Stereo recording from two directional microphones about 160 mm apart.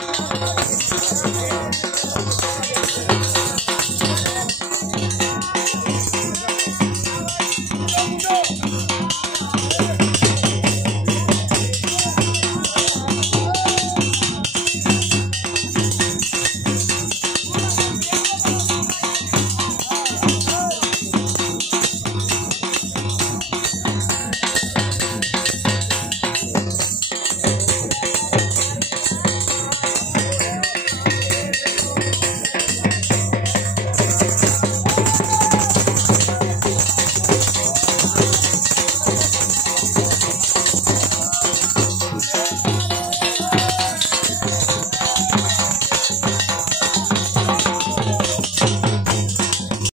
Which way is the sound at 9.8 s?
50° right (ahead or behind).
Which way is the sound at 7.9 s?
40° right (ahead or behind).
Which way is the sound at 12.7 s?
40° right (ahead or behind).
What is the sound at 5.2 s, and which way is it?
Music, 50° right (ahead or behind).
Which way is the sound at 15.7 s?
50° right (ahead or behind).